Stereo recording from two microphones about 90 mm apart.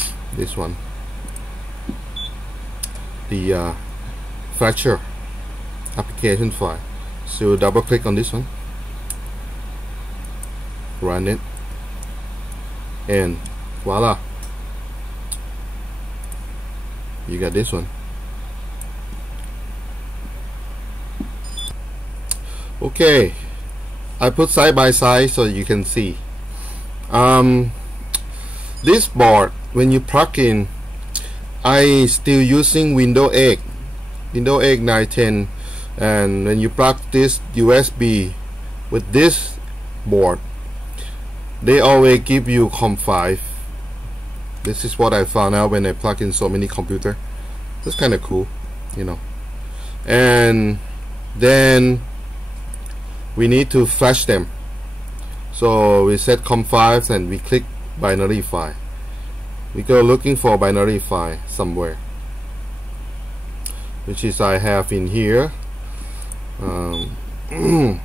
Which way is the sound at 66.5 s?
15° right (ahead or behind).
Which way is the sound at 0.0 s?
20° right (ahead or behind).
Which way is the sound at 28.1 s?
15° right (ahead or behind).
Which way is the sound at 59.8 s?
15° right (ahead or behind).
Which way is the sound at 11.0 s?
15° right (ahead or behind).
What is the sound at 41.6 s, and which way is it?
Speech, 15° right (ahead or behind).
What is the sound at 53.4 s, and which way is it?
Speech, 10° right (ahead or behind).